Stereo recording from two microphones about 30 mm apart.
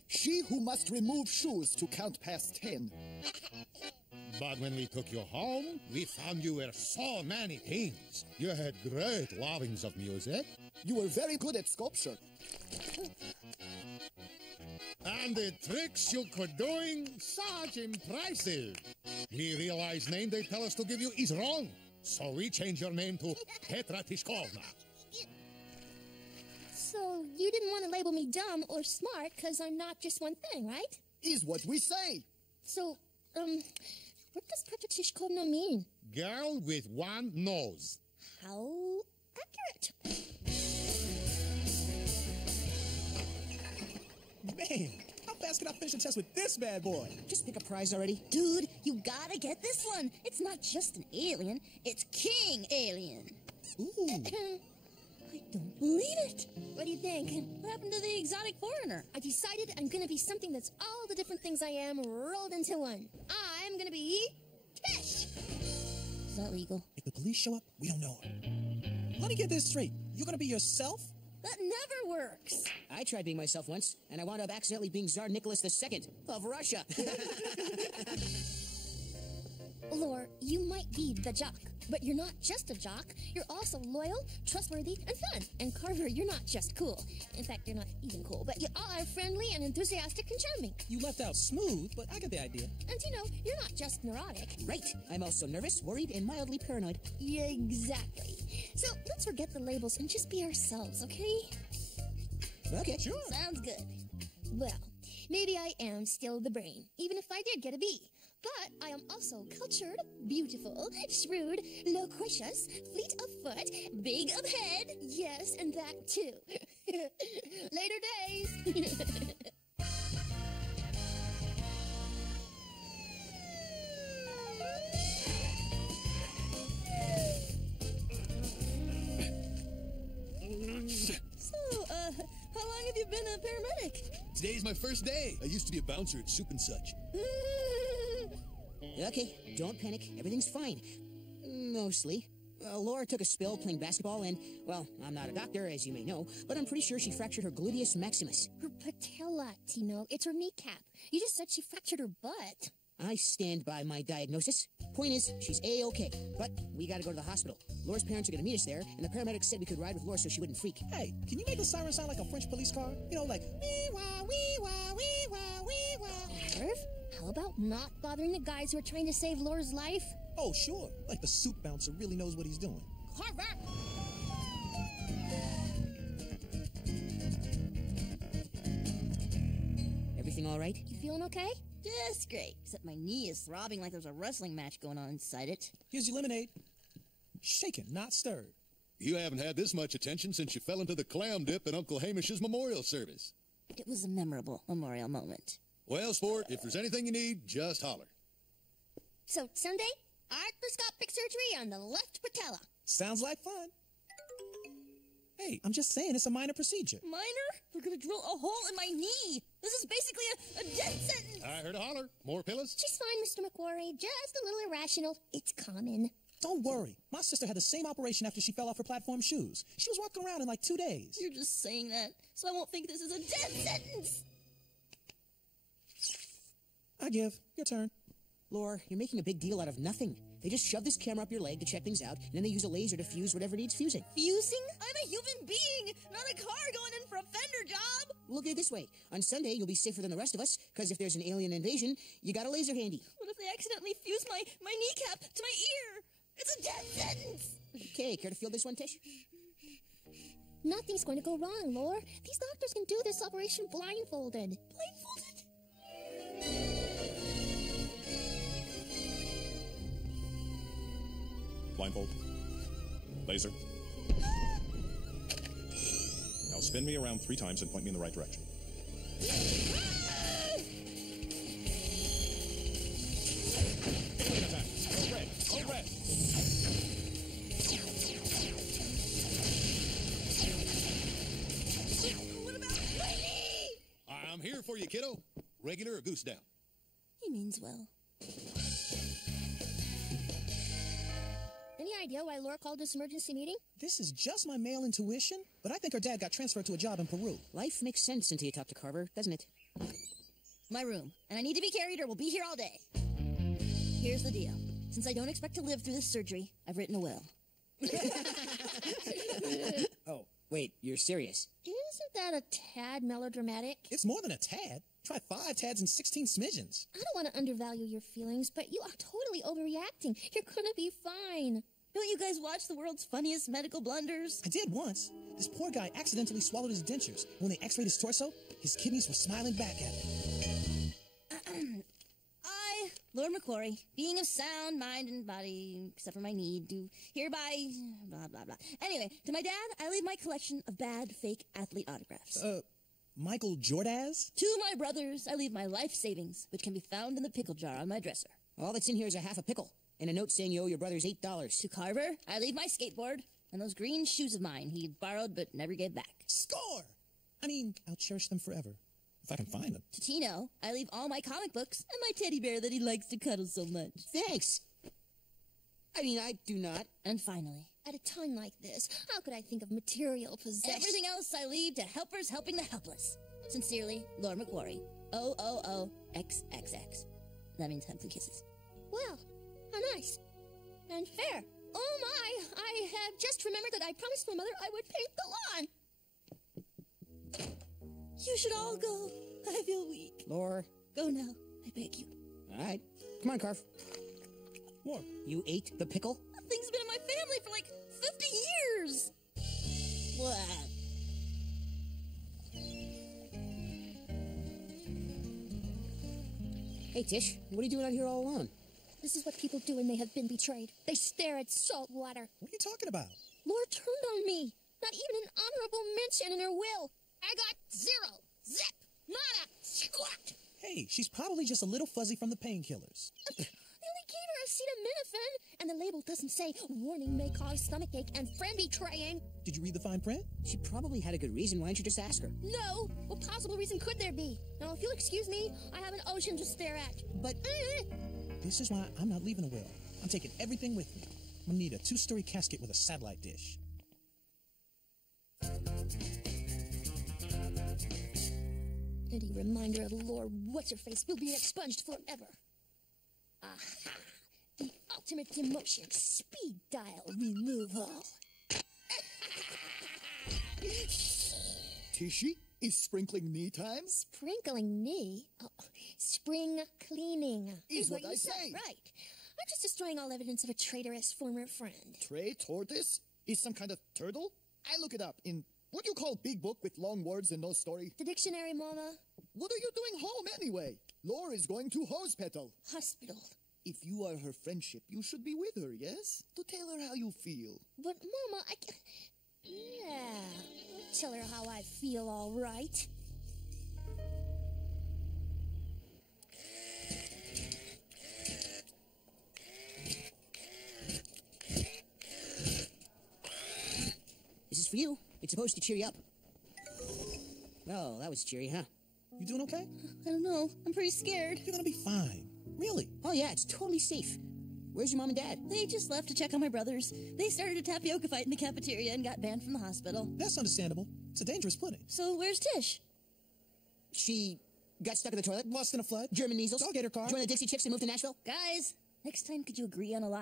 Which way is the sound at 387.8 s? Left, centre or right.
Centre.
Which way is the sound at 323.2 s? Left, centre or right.
Right.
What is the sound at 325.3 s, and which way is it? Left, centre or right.
Speech, centre.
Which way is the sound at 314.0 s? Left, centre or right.
Right.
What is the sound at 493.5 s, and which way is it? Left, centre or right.
Music, right.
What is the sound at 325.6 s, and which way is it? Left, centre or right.
A woman's voice, right.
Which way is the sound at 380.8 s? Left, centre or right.
Right.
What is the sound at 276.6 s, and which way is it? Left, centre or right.
Music, centre.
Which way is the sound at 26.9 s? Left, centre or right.
Right.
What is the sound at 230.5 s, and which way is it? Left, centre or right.
Speech, right.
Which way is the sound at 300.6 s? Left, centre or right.
Right.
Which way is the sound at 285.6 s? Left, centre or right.
Right.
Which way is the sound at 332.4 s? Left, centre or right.
Right.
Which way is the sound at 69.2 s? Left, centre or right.
Right.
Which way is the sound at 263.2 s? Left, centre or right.
Right.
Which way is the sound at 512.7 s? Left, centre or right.
Right.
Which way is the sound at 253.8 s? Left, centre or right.
Right.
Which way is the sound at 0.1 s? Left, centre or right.
Right.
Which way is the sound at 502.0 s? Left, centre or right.
Right.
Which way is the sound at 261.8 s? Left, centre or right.
Right.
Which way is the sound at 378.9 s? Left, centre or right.
Centre.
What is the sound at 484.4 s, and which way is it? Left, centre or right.
Speech, right.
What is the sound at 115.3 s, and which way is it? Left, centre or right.
Speech, right.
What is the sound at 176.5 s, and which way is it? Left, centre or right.
Music, right.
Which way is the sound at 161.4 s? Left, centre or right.
Right.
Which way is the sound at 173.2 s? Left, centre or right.
Right.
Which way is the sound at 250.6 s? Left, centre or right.
Centre.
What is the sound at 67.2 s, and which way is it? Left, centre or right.
Speech, right.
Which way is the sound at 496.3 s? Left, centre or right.
Right.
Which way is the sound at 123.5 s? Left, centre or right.
Right.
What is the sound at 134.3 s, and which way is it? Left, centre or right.
Speech, right.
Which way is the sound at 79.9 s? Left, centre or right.
Right.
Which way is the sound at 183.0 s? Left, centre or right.
Right.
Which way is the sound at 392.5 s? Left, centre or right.
Right.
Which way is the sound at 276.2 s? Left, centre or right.
Centre.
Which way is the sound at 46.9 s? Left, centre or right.
Centre.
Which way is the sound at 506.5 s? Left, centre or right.
Right.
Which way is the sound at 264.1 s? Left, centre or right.
Right.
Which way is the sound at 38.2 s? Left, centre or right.
Right.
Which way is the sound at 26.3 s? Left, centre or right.
Right.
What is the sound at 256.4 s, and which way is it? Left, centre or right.
Music, right.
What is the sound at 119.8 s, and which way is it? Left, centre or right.
Music, right.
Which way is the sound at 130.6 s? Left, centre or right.
Right.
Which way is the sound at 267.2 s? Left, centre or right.
Right.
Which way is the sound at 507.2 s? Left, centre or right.
Centre.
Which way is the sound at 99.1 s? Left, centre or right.
Right.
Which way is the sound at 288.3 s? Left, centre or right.
Centre.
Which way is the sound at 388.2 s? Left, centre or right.
Centre.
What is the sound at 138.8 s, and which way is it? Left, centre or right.
Speech, right.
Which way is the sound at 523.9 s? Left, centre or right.
Right.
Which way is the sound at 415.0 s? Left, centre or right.
Right.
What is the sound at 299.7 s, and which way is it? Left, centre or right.
Rodents, right.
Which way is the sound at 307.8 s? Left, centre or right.
Right.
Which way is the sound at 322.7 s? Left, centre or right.
Right.